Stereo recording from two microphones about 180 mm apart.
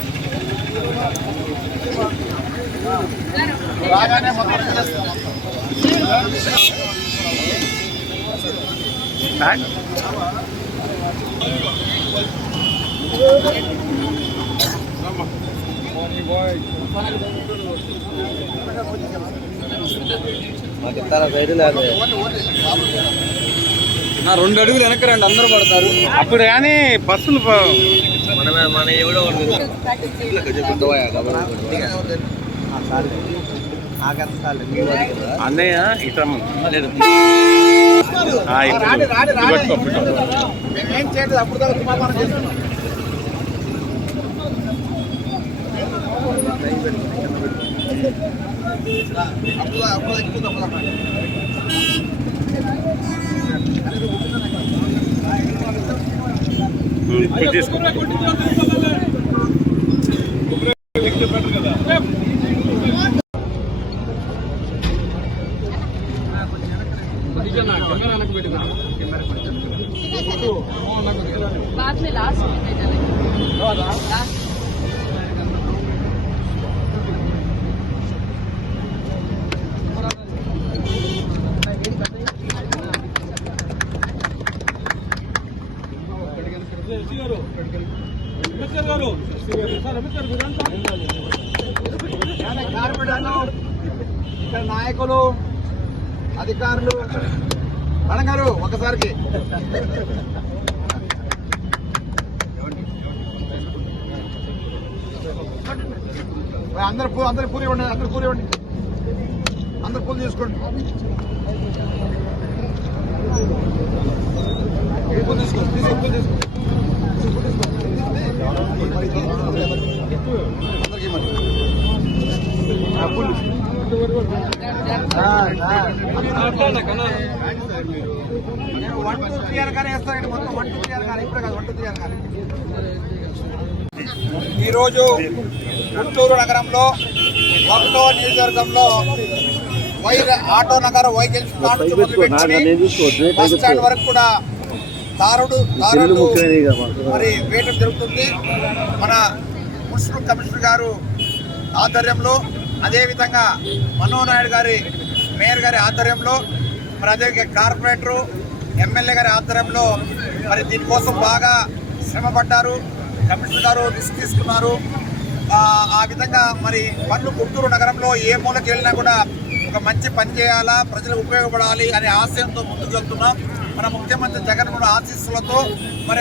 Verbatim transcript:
రాగానే మొత్తం నా రెండు అడుగులు వెనక్కి రండి, అందరూ పడతారు అప్పుడు. కానీ బస్సులు మనమే మన ఎవడో అన్నయ్య ఇట్లా తీసుకో बाद में लास्ट में लास्ट నాయకులు అధికారులు అడగారు ఒకసారికి అందరు అందరు పూరి ఇవ్వండి, అందరు పూరి ఇవ్వండి, అందరు పూలు తీసుకోండి, పూలు తీసుకోండి, తీసుకో పూలు తీసుకోండి, అందరికి ఇవ్వండి పూలు. వన్ టూ త్రీ అనగానే వేస్తారండి, మొత్తం వన్ టూ త్రీ అనగానే, ఇప్పుడే కాదు వన్ టూ త్రీ అనగానే. ఈరోజు గుంటూరు నగరంలో ఒకటో నియోజకవర్గంలో why auto Nagar వైకల్ bus stand వరకు కూడా దారుడు దారుడు మరి వేయడం జరుగుతుంది. మన మున్సిపల్ కమిషనర్ గారు ఆధ్వర్యంలో, అదేవిధంగా మనోహర్ నాయుడు గారి మేయర్ గారి ఆధ్వర్యంలో, మరి అదే కార్పొరేటరు ఎమ్మెల్యే గారి ఆధ్వర్యంలో మరి దీనికోసం బాగా శ్రమ పడ్డారు. కమిషనర్ గారు రిస్క్ తీసుకున్నారు. ఆ విధంగా మరి పనులు గుంటూరు నగరంలో ఏ మూలకి వెళ్ళినా కూడా ఒక మంచి పని చేయాలా, ప్రజలకు ఉపయోగపడాలి అనే ఆశయంతో ముందుకు వెళ్తున్నాం. మన ముఖ్యమంత్రి జగన్మోహన్ ఆశీస్సులతో మరి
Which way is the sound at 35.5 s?
10° right (ahead or behind).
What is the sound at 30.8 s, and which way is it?
Speech, 50° left (ahead or behind).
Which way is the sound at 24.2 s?
35° right (ahead or behind).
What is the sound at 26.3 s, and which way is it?
Speech, 5° right (ahead or behind).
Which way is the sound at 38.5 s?
Centre (ahead or behind).